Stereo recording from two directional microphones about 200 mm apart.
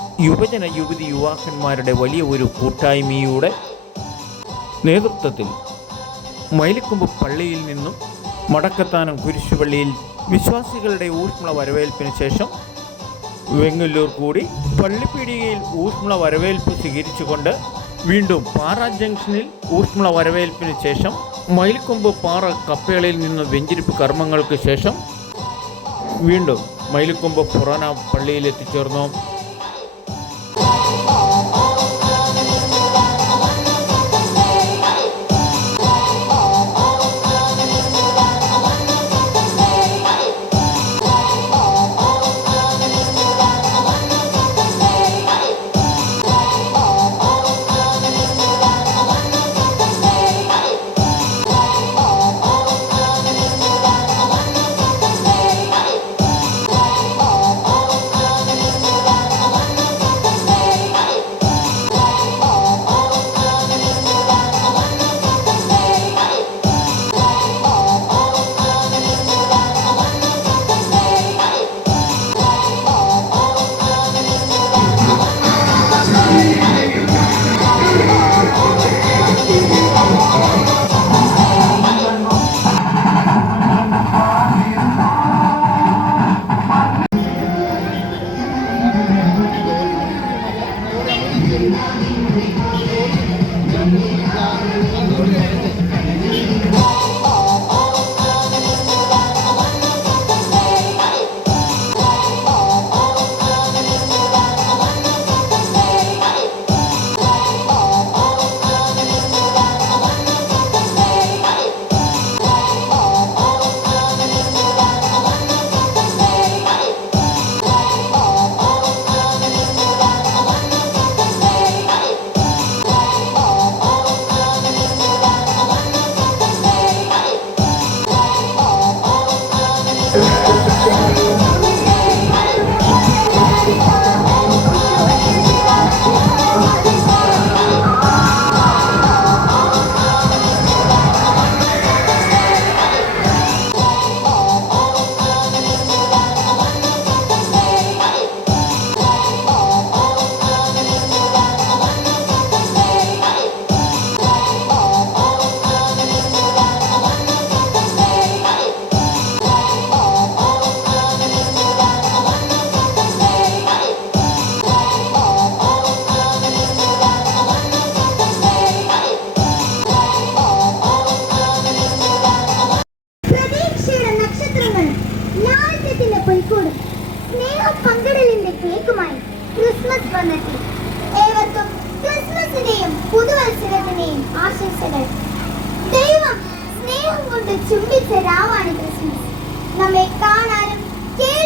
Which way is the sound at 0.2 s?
35° left (ahead or behind).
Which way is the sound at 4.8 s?
35° left (ahead or behind).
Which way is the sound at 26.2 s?
35° left (ahead or behind).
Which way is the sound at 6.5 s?
35° left (ahead or behind).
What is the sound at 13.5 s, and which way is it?
Speech, 35° left (ahead or behind).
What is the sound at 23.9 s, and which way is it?
Speech, 35° left (ahead or behind).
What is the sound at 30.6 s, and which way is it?
Music, 30° left (ahead or behind).